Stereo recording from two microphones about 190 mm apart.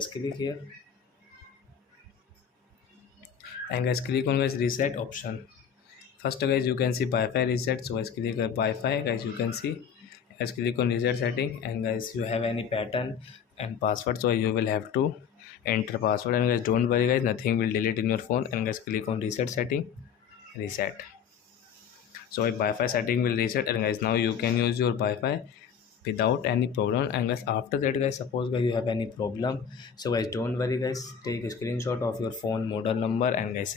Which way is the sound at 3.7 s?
60° left (ahead or behind).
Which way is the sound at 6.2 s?
55° left (ahead or behind).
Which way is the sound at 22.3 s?
55° left (ahead or behind).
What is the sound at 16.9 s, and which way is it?
Speech, 50° left (ahead or behind).